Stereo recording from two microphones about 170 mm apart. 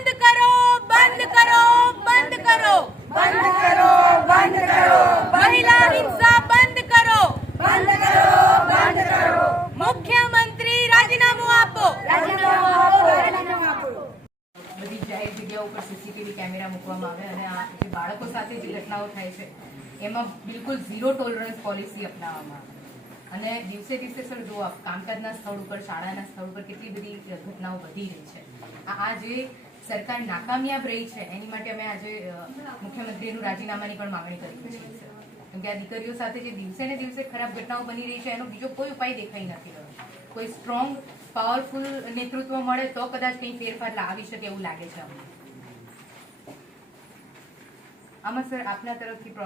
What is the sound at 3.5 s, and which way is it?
Battle cry, 15° right (ahead or behind).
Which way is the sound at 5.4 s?
Centre (ahead or behind).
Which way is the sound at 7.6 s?
15° right (ahead or behind).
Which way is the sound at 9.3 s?
5° left (ahead or behind).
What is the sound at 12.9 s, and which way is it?
Chatter, 20° right (ahead or behind).